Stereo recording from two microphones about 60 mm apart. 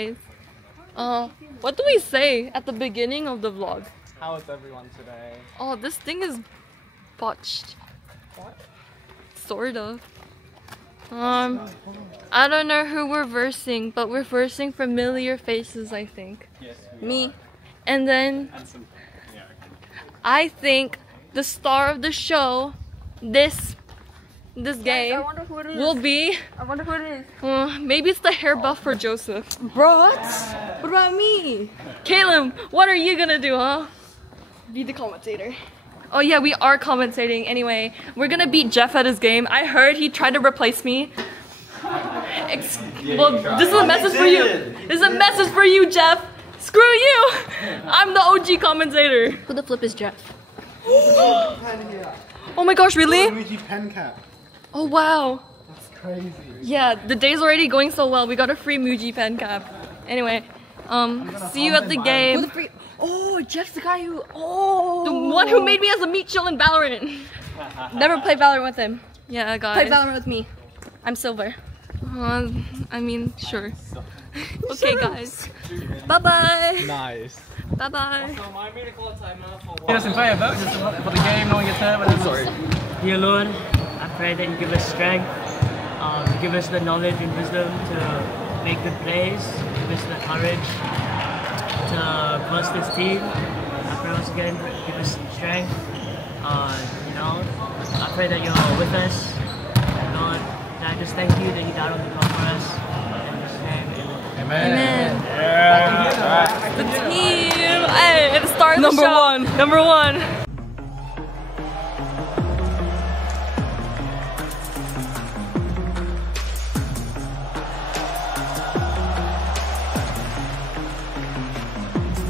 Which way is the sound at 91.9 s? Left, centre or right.
Left.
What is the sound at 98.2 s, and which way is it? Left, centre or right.
Speech, left.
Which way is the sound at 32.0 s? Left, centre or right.
Centre.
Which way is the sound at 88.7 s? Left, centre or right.
Left.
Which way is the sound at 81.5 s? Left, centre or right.
Right.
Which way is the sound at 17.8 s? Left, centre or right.
Centre.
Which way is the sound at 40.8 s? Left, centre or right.
Right.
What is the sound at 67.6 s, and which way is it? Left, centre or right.
Speech, centre.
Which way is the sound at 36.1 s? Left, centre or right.
Right.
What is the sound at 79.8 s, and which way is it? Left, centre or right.
Speech, centre.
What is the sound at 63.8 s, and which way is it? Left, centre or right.
Speech, centre.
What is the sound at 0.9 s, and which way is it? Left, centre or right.
A woman's voice, centre.